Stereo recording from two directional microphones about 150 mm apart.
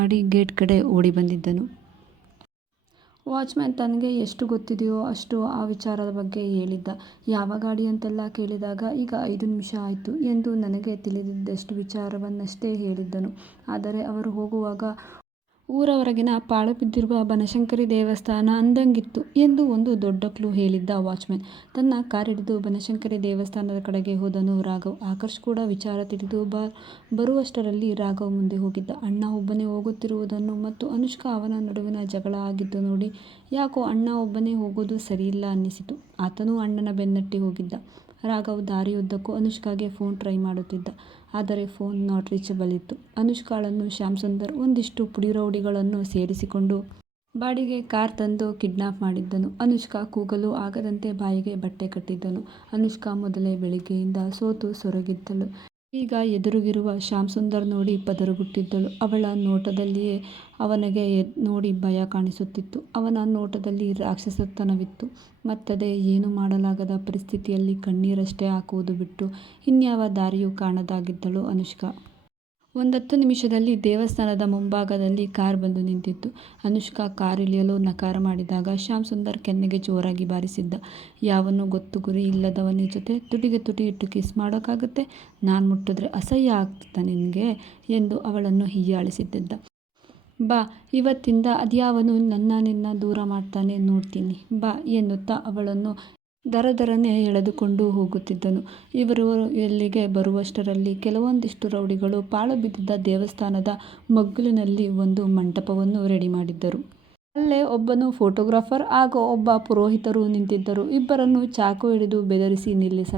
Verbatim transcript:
ಮಾಡಿ ಗೇಟ್ ಕಡೆ ಓಡಿ ಬಂದಿದ್ದನು. ವಾಚ್ಮ್ಯಾನ್ ತನಗೆ ಎಷ್ಟು ಗೊತ್ತಿದೆಯೋ ಅಷ್ಟು ಆ ವಿಚಾರದ ಬಗ್ಗೆ ಹೇಳಿದ್ದ. ಯಾವ ಗಾಡಿ ಅಂತೆಲ್ಲ ಕೇಳಿದಾಗ ಈಗ ಐದು ನಿಮಿಷ ಆಯಿತು ಎಂದು ನನಗೆ ತಿಳಿದಿದ್ದಷ್ಟು ವಿಚಾರವನ್ನಷ್ಟೇ ಹೇಳಿದ್ದನು. ಆದರೆ ಅವರು ಹೋಗುವಾಗ ಊರ ಹೊರಗಿನ ಪಾಳು ಬಿದ್ದಿರುವ ಬನಶಂಕರಿ ದೇವಸ್ಥಾನ ಅಂದಂಗಿತ್ತು ಎಂದು ಒಂದು ದೊಡ್ಡ ಕ್ಲೂ ಹೇಳಿದ್ದ ವಾಚ್ಮ್ಯಾನ್. ತನ್ನ ಕಾರ್ ಹಿಡಿದು ಬನಶಂಕರಿ ದೇವಸ್ಥಾನದ ಕಡೆಗೆ ಹೋದನು ರಾಘವ್. ಆಕರ್ಷ್ ಕೂಡ ವಿಚಾರ ತಿಳಿದು ಬ ಬರುವಷ್ಟರಲ್ಲಿ ರಾಘವ್ ಮುಂದೆ ಹೋಗಿದ್ದ. ಅಣ್ಣ ಒಬ್ಬನೇ ಹೋಗುತ್ತಿರುವುದನ್ನು ಮತ್ತು ಅನುಷ್ಕಾ ಅವನ ನಡುವಿನ ಜಗಳ ಆಗಿದ್ದು ನೋಡಿ ಯಾಕೋ ಅಣ್ಣ ಒಬ್ಬನೇ ಹೋಗೋದು ಸರಿಯಿಲ್ಲ ಅನ್ನಿಸಿತು. ಆತನೂ ಅಣ್ಣನ ಬೆನ್ನಟ್ಟಿ ಹೋಗಿದ್ದ. ರಾಘವ್ ದಾರಿಯುದ್ದಕ್ಕೂ ಅನುಷ್ಕಾಗೆ ಫೋನ್ ಟ್ರೈ ಮಾಡುತ್ತಿದ್ದ. ಆದರೆ ಫೋನ್ ನಾಟ್ ರೀಚಬಲ್ ಇತ್ತು. ಅನುಷ್ಕಾಳನ್ನು ಶ್ಯಾಮ್ ಸುಂದರ್ ಒಂದಿಷ್ಟು ಪುಡಿರೌಡಿಗಳನ್ನು ಸೇರಿಸಿಕೊಂಡು ಬಾಡಿಗೆ ಕಾರ್ ತಂದು ಕಿಡ್ನಾಪ್ ಮಾಡಿದ್ದನು. ಅನುಷ್ಕಾ ಕೂಗಲು ಆಗದಂತೆ ಬಾಯಿಗೆ ಬಟ್ಟೆ ಕಟ್ಟಿದ್ದನು. ಅನುಷ್ಕಾ ಮೊದಲೇ ಬೆಳಿಗ್ಗೆಯಿಂದ ಸೋತು ಸೊರಗಿದ್ದಳು. ಈಗ ಎದುರುಗಿರುವ ಶ್ಯಾಮ್ ಸುಂದರ್ ನೋಡಿ ಪದರುಗುಟ್ಟಿದ್ದಳು. ಅವಳ ನೋಟದಲ್ಲಿಯೇ ಅವನಿಗೆ ನೋಡಿ ಭಯ ಕಾಣಿಸುತ್ತಿತ್ತು. ಅವನ ನೋಟದಲ್ಲಿ ರಾಕ್ಷಸತನವಿತ್ತು. ಮತ್ತದೇ ಏನು ಮಾಡಲಾಗದ ಪರಿಸ್ಥಿತಿಯಲ್ಲಿ ಕಣ್ಣೀರಷ್ಟೇ ಹಾಕುವುದು ಬಿಟ್ಟು ಇನ್ಯಾವ ದಾರಿಯೂ ಕಾಣದಾಗಿದ್ದಳು ಅನುಷ್ಕಾ. ಒಂದತ್ತು ನಿಮಿಷದಲ್ಲಿ ದೇವಸ್ಥಾನದ ಮುಂಭಾಗದಲ್ಲಿ ಕಾರ್ ಬಂದು ನಿಂತಿತ್ತು. ಅನುಷ್ಕಾ ಕಾರ್ ಇಳಿಯಲು ನಕಾರ ಮಾಡಿದಾಗ ಶ್ಯಾಮ್ ಸುಂದರ್ ಕೆನ್ನೆಗೆ ಜೋರಾಗಿ ಬಾರಿಸಿದ್ದ. ಯಾವನು ಗೊತ್ತು ಗುರಿ ಇಲ್ಲದವನ ಜೊತೆ ತುಟಿಗೆ ತುಟಿ ಇಟ್ಟು ಕಿಸ್ ಮಾಡೋಕ್ಕಾಗುತ್ತೆ? ನಾನು ಮುಟ್ಟಿದ್ರೆ ಅಸಹ್ಯ ಆಗ್ತದ ನಿನಗೆ ಎಂದು ಅವಳನ್ನು ಹೀಯಾಳಿಸಿದ್ದ. ಬಾ, ಇವತ್ತಿಂದ ಅದ್ಯಾವನು ನನ್ನ ನಿನ್ನ ದೂರ ಮಾಡ್ತಾನೆ ನೋಡ್ತೀನಿ ಬಾ ಎನ್ನುತ್ತಾ ಅವಳನ್ನು ದರದರನೆ ಎಳೆದುಕೊಂಡು ಹೋಗುತ್ತಿದ್ದನು. ಇವರು ಎಲ್ಲಿಗೆ ಬರುವಷ್ಟರಲ್ಲಿ ಕೆಲವೊಂದಿಷ್ಟು ರೌಡಿಗಳು ಪಾಳು ಬಿದ್ದಿದ್ದ ದೇವಸ್ಥಾನದ ಮಗ್ಗುಲಿನಲ್ಲಿ ಒಂದು ಮಂಟಪವನ್ನು ರೆಡಿ ಮಾಡಿದ್ದರು. ಅಲ್ಲೇ ಒಬ್ಬನು ಫೋಟೋಗ್ರಾಫರ್ ಹಾಗೂ ಒಬ್ಬ ಪುರೋಹಿತರು ನಿಂತಿದ್ದರು. ಇಬ್ಬರನ್ನು ಚಾಕು ಹಿಡಿದು ಬೆದರಿಸಿ ನಿಲ್ಲಿಸಲಾಯಿತು.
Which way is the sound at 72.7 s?
50° right (ahead or behind).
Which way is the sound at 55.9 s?
45° right (ahead or behind).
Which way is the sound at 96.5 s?
50° right (ahead or behind).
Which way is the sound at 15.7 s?
40° right (ahead or behind).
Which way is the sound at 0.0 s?
75° right (ahead or behind).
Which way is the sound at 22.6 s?
30° right (ahead or behind).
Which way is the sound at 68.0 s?
40° right (ahead or behind).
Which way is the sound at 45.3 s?
35° right (ahead or behind).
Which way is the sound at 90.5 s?
45° right (ahead or behind).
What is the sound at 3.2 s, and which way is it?
Speech, 30° right (ahead or behind).